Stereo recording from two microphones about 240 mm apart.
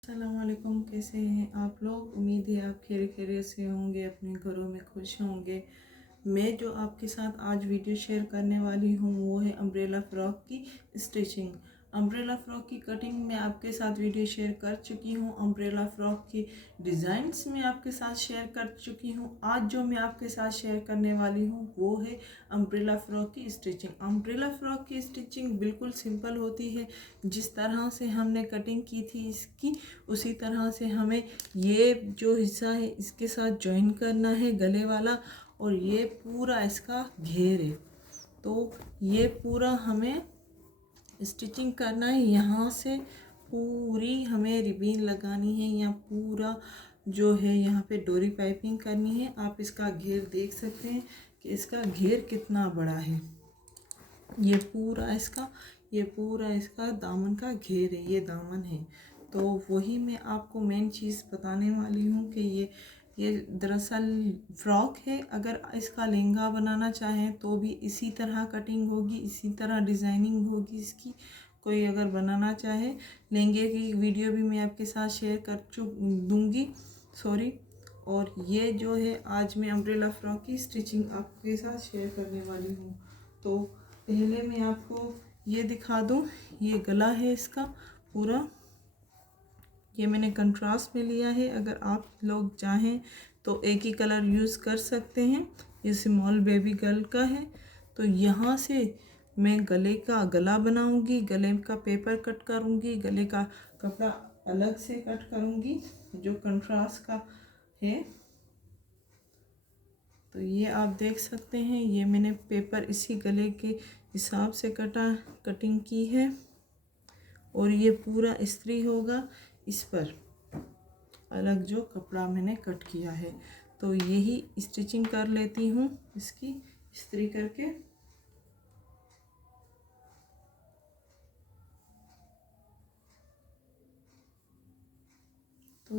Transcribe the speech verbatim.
अस्सलाम वालेकुम, कैसे हैं आप लोग। उम्मीद है आप खैर खैरियत से होंगे, अपने घरों में खुश होंगे। मैं जो आपके साथ आज वीडियो शेयर करने वाली हूँ वो है अम्ब्रेला फ़्रॉक की स्टिचिंग। अम्ब्रेला फ़्रॉक की कटिंग मैं आपके साथ वीडियो शेयर कर चुकी हूँ। अम्ब्रेला फ़्रॉक की डिज़ाइंस मैं आपके साथ शेयर कर चुकी हूँ। आज जो मैं आपके साथ शेयर करने वाली हूँ वो है अम्ब्रेला फ़्रॉक की स्टिचिंग। अम्ब्रेला फ़्रॉक की स्टिचिंग बिल्कुल सिंपल होती है। जिस तरह से हमने कटिंग की थी इसकी, उसी तरह से हमें ये जो हिस्सा है इसके साथ जॉइन करना है गले वाला, और ये पूरा इसका घेर है। तो ये पूरा हमें स्टिचिंग करना है। यहाँ से पूरी हमें रिबीन लगानी है, या पूरा जो है यहाँ पे डोरी पाइपिंग करनी है। आप इसका घेर देख सकते हैं कि इसका घेर कितना बड़ा है। ये पूरा इसका ये पूरा इसका दामन का घेर है, ये दामन है। तो वही मैं आपको मेन चीज़ बताने वाली हूँ कि ये ये दरअसल फ़्रॉक है। अगर इसका लहंगा बनाना चाहें तो भी इसी तरह कटिंग होगी, इसी तरह डिज़ाइनिंग होगी इसकी। कोई अगर बनाना चाहे, लहंगे की वीडियो भी मैं आपके साथ शेयर कर चु दूँगी सॉरी और ये जो है आज मैं अम्ब्रेला फ़्रॉक की स्टिचिंग आपके साथ शेयर करने वाली हूँ। तो पहले मैं आपको ये दिखा दूँ, ये गला है इसका पूरा। ये मैंने कंट्रास्ट में लिया है। अगर आप लोग चाहें तो एक ही कलर यूज़ कर सकते हैं। ये स्मॉल बेबी गर्ल का है। तो यहाँ से मैं गले का गला बनाऊंगी, गले का पेपर कट करूंगी, गले का कपड़ा अलग से कट करूंगी जो कंट्रास्ट का है। तो ये आप देख सकते हैं, ये मैंने पेपर इसी गले के हिसाब से कटा कटिंग की है। और ये पूरा इस्त्री होगा इस पर अलग जो कपड़ा मैंने कट किया है। तो यही स्टिचिंग कर लेती हूँ इसकी इस्त्री करके।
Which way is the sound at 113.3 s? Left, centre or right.
Right.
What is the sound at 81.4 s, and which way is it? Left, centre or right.
Speech, right.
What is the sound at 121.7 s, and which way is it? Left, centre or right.
Speech, right.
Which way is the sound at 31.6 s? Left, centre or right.
Right.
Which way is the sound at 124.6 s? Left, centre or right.
Right.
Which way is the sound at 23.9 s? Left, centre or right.
Right.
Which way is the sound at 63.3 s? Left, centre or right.
Right.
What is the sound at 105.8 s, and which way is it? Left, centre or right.
Speech, right.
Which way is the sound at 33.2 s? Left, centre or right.
Right.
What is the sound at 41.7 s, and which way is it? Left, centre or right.
Speech, right.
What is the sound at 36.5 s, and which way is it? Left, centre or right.
Speech, right.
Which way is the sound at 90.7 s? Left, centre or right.
Right.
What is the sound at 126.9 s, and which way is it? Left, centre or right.
Speech, right.